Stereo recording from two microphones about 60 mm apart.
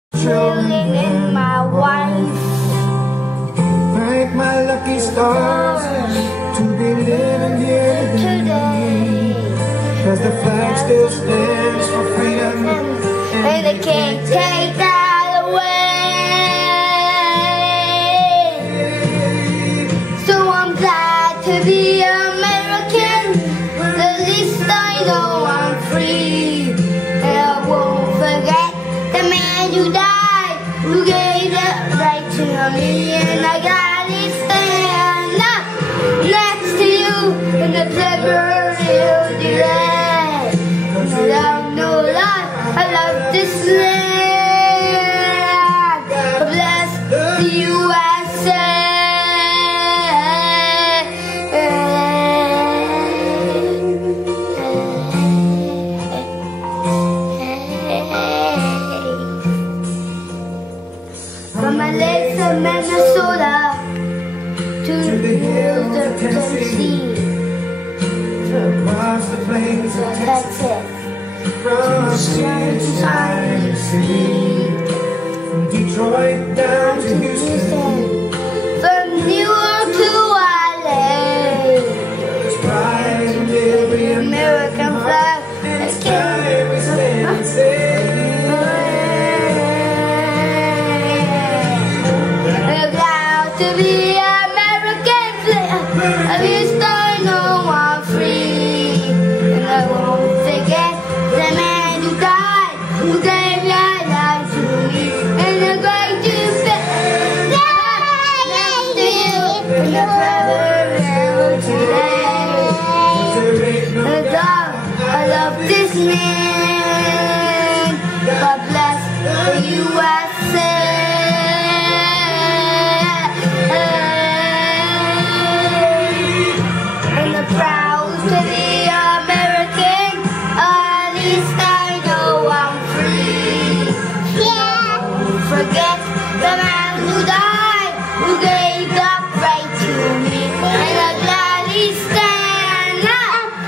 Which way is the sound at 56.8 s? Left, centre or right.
Centre.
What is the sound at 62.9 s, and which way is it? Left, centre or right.
Female singing, centre.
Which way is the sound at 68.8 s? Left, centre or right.
Right.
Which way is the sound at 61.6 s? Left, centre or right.
Centre.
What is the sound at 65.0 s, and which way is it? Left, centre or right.
Music, right.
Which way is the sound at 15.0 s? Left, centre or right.
Centre.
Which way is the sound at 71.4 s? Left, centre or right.
Right.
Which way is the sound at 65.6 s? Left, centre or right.
Centre.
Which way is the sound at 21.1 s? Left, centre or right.
Centre.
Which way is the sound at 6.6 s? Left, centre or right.
Right.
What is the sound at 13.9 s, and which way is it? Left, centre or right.
Child singing, centre.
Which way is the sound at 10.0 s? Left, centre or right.
Right.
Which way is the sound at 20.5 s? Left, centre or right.
Centre.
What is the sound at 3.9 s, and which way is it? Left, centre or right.
Music, right.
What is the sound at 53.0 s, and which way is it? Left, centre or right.
Music, centre.